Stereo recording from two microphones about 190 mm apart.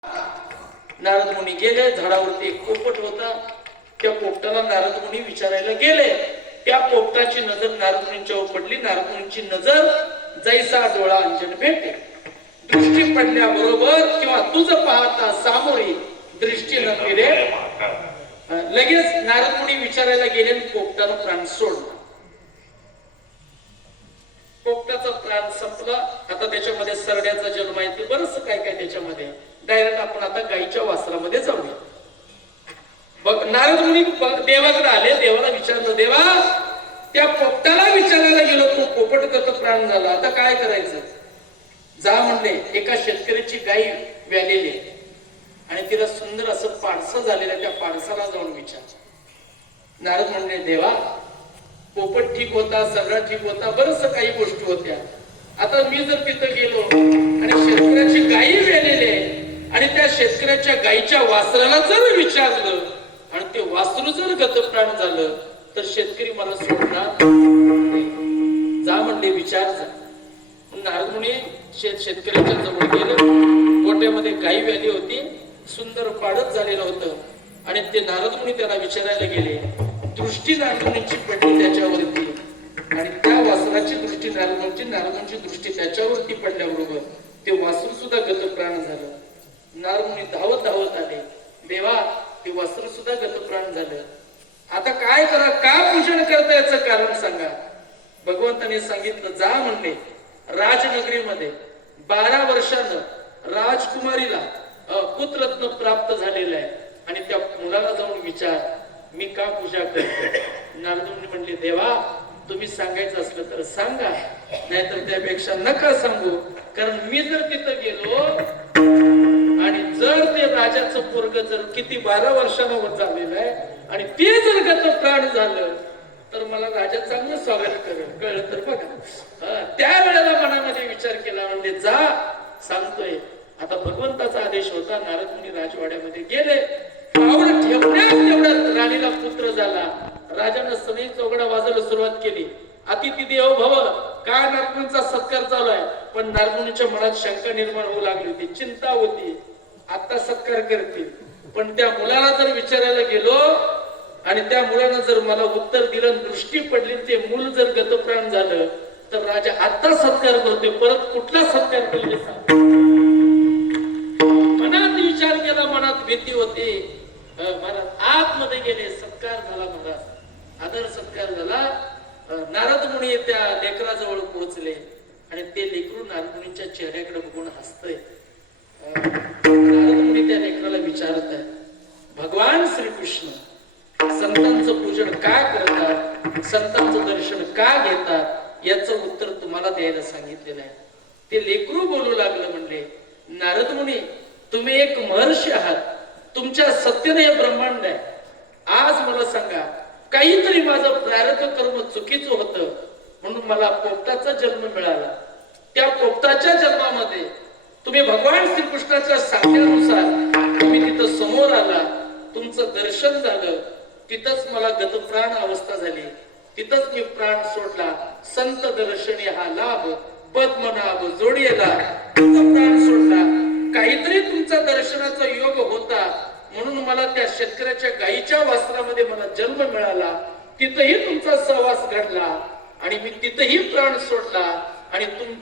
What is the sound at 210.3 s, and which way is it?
Music, 50° left (ahead or behind).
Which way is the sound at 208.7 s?
50° left (ahead or behind).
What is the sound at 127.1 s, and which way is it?
A man's voice, 50° left (ahead or behind).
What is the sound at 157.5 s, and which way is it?
A man's voice, 50° left (ahead or behind).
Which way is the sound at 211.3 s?
50° left (ahead or behind).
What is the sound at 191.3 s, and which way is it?
A man's voice, 50° left (ahead or behind).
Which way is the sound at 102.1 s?
50° left (ahead or behind).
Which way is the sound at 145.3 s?
30° left (ahead or behind).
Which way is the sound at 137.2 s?
50° left (ahead or behind).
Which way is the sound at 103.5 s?
50° left (ahead or behind).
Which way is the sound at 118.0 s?
45° left (ahead or behind).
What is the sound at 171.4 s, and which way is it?
A man's voice, 50° left (ahead or behind).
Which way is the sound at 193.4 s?
55° left (ahead or behind).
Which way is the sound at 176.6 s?
50° left (ahead or behind).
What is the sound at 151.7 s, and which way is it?
A man's voice, 55° left (ahead or behind).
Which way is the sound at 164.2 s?
30° left (ahead or behind).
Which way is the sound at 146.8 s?
40° left (ahead or behind).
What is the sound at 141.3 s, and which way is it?
A man's voice, 35° left (ahead or behind).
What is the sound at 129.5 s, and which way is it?
A man's voice, 50° left (ahead or behind).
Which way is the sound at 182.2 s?
50° left (ahead or behind).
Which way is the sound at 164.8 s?
30° left (ahead or behind).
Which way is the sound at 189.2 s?
50° left (ahead or behind).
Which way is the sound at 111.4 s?
40° left (ahead or behind).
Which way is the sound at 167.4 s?
30° left (ahead or behind).